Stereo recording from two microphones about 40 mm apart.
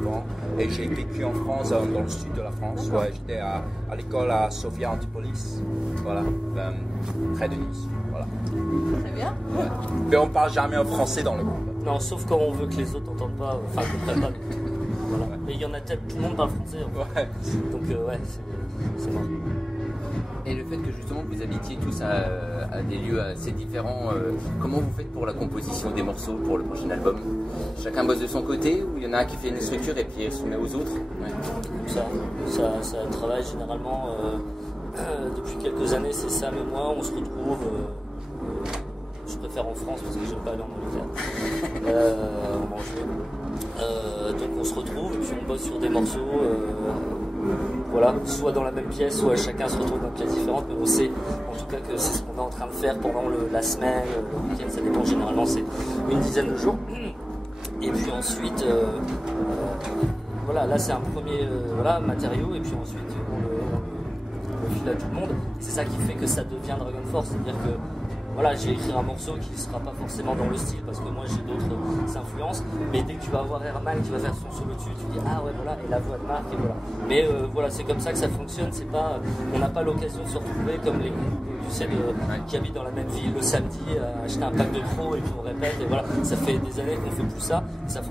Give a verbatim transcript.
Et j'ai vécu en France, dans le sud de la France. Ouais, j'étais à, à l'école à Sofia Antipolis, voilà, ben, près de Nice. Voilà. Très bien. Ouais. Mais on parle jamais en français dans le groupe. Non, sauf quand on veut que les autres n'entendent pas, enfin comprennent pas. Voilà. Ouais. Mais il y en a tellement, tout le monde parle français. En fait. Ouais. Donc euh, ouais, c'est marrant. Et le fait que justement vous habitiez tous à, à des lieux assez différents, euh, comment vous faites pour la composition des morceaux pour le prochain album? Chacun bosse de son côté ou il y en a un qui fait une structure et puis il se met aux autres? Ouais. Ça, ça, ça travaille généralement euh, euh, depuis quelques années, c'est Sam et moi, on se retrouve. Euh, euh, je préfère en France parce que j'aime pas aller en Angleterre. euh, on mange euh, donc on se retrouve et puis on bosse sur des morceaux. Euh, Voilà, soit dans la même pièce, soit chacun se retrouve dans une pièce différente, mais on sait en tout cas que c'est ce qu'on est en train de faire pendant le, la semaine, le week-end, ça dépend, généralement c'est une dizaine de jours. Et puis ensuite, euh, euh, voilà, là c'est un premier euh, voilà, matériau, et puis ensuite on le, on le file à tout le monde. C'est ça qui fait que ça devient Dragon Force, c'est-à-dire que voilà, j'ai écrit un morceau qui ne sera pas forcément dans le style parce que moi j'ai d'autres influences, mais dès que tu vas avoir Herman qui va faire son solo dessus, tu dis ah ouais voilà, et la voix de Marc et voilà. Mais euh, voilà, c'est comme ça que ça fonctionne, c'est pas, on n'a pas l'occasion de se retrouver comme les groupes, tu sais, de, qui habitent dans la même ville le samedi, à acheter un pack de crocs et puis on répète et voilà, ça fait des années qu'on fait plus ça, et ça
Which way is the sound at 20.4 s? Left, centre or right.
Centre.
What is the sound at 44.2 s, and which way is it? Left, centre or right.
Speech, centre.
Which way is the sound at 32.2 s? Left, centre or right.
Centre.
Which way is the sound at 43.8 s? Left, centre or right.
Centre.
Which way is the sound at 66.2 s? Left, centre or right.
Centre.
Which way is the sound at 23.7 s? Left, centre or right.
Centre.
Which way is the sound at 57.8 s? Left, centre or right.
Centre.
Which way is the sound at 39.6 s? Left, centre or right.
Centre.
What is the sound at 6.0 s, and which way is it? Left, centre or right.
Speech, centre.